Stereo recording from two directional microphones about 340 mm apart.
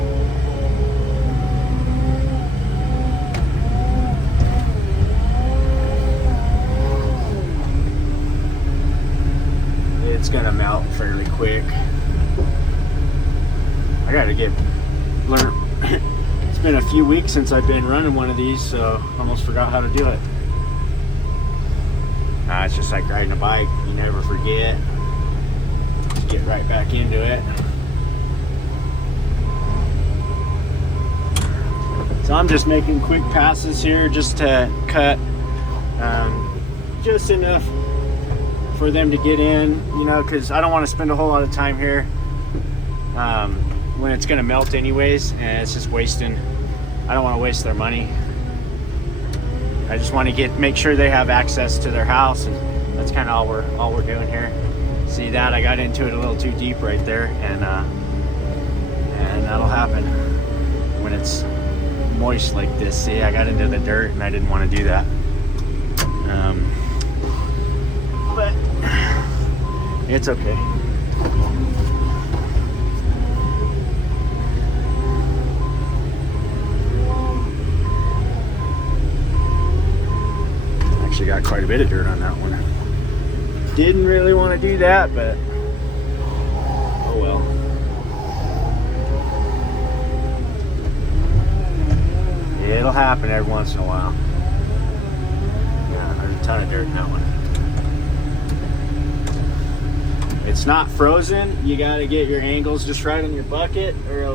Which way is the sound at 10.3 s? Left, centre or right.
Centre.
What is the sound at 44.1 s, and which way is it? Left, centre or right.
Speech, right.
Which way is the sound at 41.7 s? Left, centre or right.
Centre.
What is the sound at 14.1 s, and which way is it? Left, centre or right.
Vehicle, centre.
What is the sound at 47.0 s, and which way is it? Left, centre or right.
Speech, centre.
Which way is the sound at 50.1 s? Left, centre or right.
Centre.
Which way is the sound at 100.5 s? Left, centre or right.
Centre.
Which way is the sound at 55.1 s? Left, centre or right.
Centre.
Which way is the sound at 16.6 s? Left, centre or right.
Centre.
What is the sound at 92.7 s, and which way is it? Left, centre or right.
Speech, centre.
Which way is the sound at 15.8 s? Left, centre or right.
Centre.